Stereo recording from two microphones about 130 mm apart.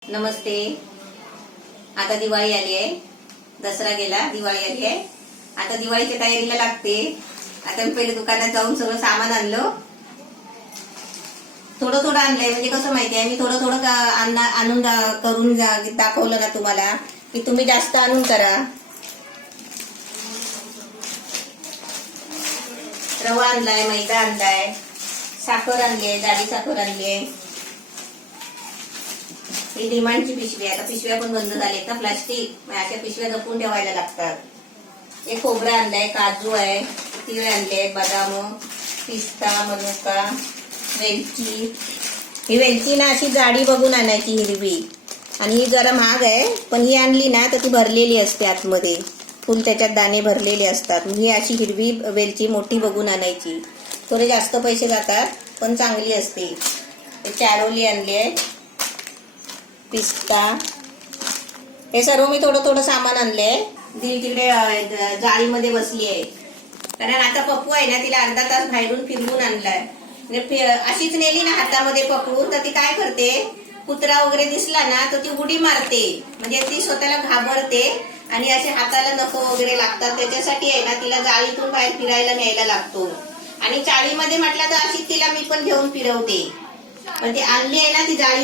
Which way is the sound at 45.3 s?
40° left (ahead or behind).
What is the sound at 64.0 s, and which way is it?
A woman's voice, 20° left (ahead or behind).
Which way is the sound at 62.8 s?
40° left (ahead or behind).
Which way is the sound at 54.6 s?
35° left (ahead or behind).